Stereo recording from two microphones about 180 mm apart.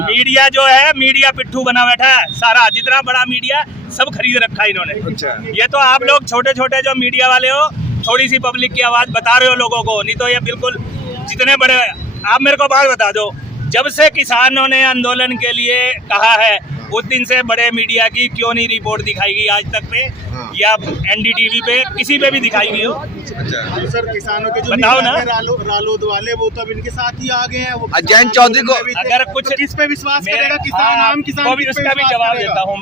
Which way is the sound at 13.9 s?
Centre (ahead or behind).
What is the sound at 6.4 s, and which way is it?
Speech, 15° left (ahead or behind).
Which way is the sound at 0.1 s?
Centre (ahead or behind).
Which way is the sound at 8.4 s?
Centre (ahead or behind).